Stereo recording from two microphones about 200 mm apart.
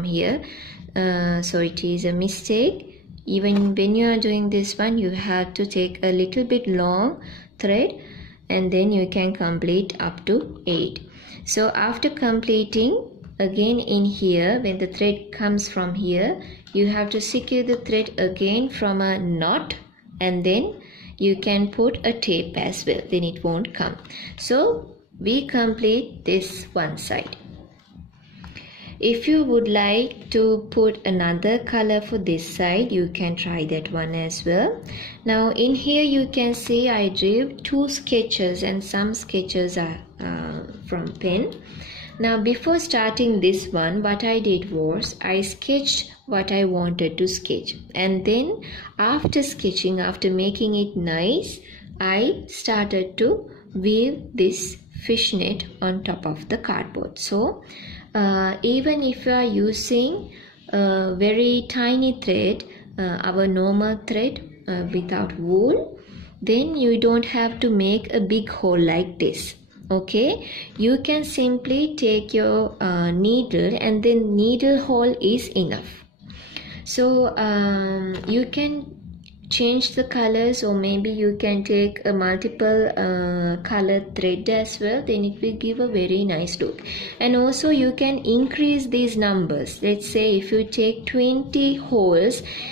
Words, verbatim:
here. Uh, so it is a mistake. Even when you are doing this one, you have to take a little bit long thread, and then you can complete up to eight. So after completing, again in here, when the thread comes from here, you have to secure the thread again from a knot, and then you can put a tape as well, then it won't come. So we complete this one side. If you would like to put another color for this side, you can try that one as well. Now in here you can see I drew two sketches, and some sketches are uh, from pen. Now before starting this one, what I did was I sketched what I wanted to sketch, and then after sketching, after making it nice, I started to weave this fishnet on top of the cardboard. So uh, even if you are using a very tiny thread, uh, our normal thread uh, without wool, then you don't have to make a big hole like this. Okay, you can simply take your uh, needle, and then needle hole is enough. So um, you can change the colors, or maybe you can take a multiple uh, color thread as well, then it will give a very nice look. And also you can increase these numbers. Let's say if you take twenty holes,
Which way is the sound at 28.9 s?
45° right (ahead or behind).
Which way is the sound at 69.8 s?
50° right (ahead or behind).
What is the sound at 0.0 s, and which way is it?
A woman's voice, 50° right (ahead or behind).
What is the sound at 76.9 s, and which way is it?
A woman's voice, 55° right (ahead or behind).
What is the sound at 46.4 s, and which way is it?
A woman's voice, 50° right (ahead or behind).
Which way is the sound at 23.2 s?
40° right (ahead or behind).